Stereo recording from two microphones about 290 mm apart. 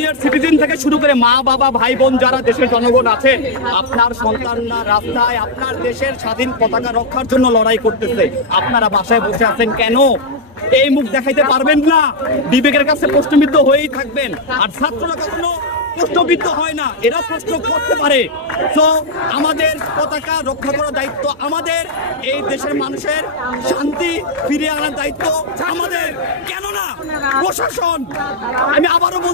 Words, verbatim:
Citizen থেকে শুরু করে মা বাবা ভাই বোন যারা দেশের জনগণ আছে, আপনার সন্তানরা রাস্তায় আপনার দেশের স্বাধীন পতাকা রক্ষার জন্য লড়াই করতেছে, আপনারা বাসায় বসে আছেন কেন? এই মুখ দেখাইতে পারবেন না, বিবেকের কাছে প্রশ্নবিদ্ধ হয়েই থাকবেন। আর ছাত্ররা কখনো প্রশ্নবিদ্ধ হয় না, এরা প্রশ্ন করতে পারে। তো আমাদের পতাকা রক্ষা করার দায়িত্ব আমাদের, এই দেশের মানুষের শান্তি ফিরিয়ে আনার দায়িত্ব আমাদের, কেননা প্রশাসন, আমি আবারও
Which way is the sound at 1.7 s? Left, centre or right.
Left.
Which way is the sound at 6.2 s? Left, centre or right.
Left.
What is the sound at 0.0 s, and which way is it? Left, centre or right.
Speech, left.